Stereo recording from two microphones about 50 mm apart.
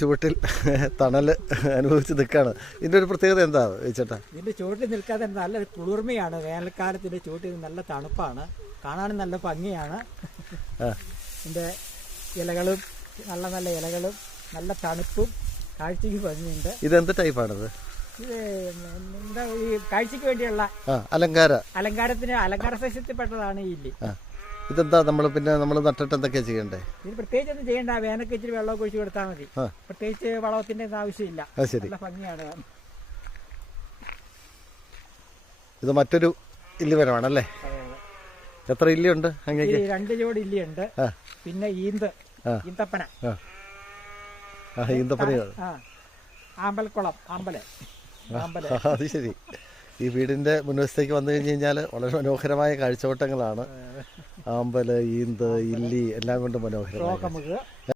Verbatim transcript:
ചുവട്ടിൽ തണൽ അനുഭവിച്ച് നിൽക്കുകയാണ്. ഇതിൻ്റെ ഒരു പ്രത്യേകത എന്താ ചേട്ടാ? ഇതിൻ്റെ ചുവട്ടിൽ നിൽക്കാതെ നല്ല കുളിർമയാണ്. വേനൽക്കാലത്തിൻ്റെ ചുവട്ടിൽ നല്ല തണുപ്പാണ്, കാണാനും നല്ല ഭംഗിയാണ്. ഇതിൻ്റെ ഇലകളും നല്ല നല്ല ഇലകളും നല്ല തണുപ്പും കാഴ്ചക്ക് ഭംഗിയുണ്ട്. ഇതെന്ത് ടൈപ്പാണത്? ഇത് എന്താ ഈ കാഴ്ചക്ക് വേണ്ടിയുള്ള അലങ്കാര അലങ്കാരത്തിന് അലങ്കാര സസ്യത്തിൽപ്പെട്ടതാണ് ഈ ഇല്ലി. ഇതെന്താ നമ്മൾ പിന്നെ നമ്മൾ നട്ടിട്ട് എന്തൊക്കെയാ ചെയ്യണ്ടേ? ഇത് പ്രത്യേകിച്ച് ഒന്നും ചെയ്യണ്ട, വേനൽക്ക് ഇച്ചിരി വെള്ളമൊക്കെ ഒഴിച്ചു കൊടുത്താൽ മതി. പ്രത്യേകിച്ച് വളത്തിന്റെ ആവശ്യമില്ല. നല്ല ഭംഗിയാണ്. ഇത് മറ്റൊരു ഇല്ലി മരമാണല്ലേ? എത്ര ഇല്ലിയുണ്ട്? രണ്ട് ജോഡി ഇല്ലിയുണ്ട്. പിന്നെ ഈന്ത് ഈന്തപ്പന ഈന്തപ്പനയോ ആമ്പൽക്കുളം ആമ്പല് ആമ്പല്. അത് ശരി. ഈ വീടിന്റെ മുൻവശത്തേക്ക് വന്നു കഴിഞ്ഞ് കഴിഞ്ഞാൽ വളരെ മനോഹരമായ കാഴ്ചവട്ടങ്ങളാണ്. ആമ്പല്, ഈന്ത്, ഇല്ലി എല്ലാം കൊണ്ട് മനോഹരം.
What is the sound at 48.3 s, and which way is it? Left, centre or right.
A man's voice, centre.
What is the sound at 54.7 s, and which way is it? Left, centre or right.
Speech, centre.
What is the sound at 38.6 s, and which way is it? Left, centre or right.
A man's voice, left.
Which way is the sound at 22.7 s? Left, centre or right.
Centre.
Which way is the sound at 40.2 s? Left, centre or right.
Centre.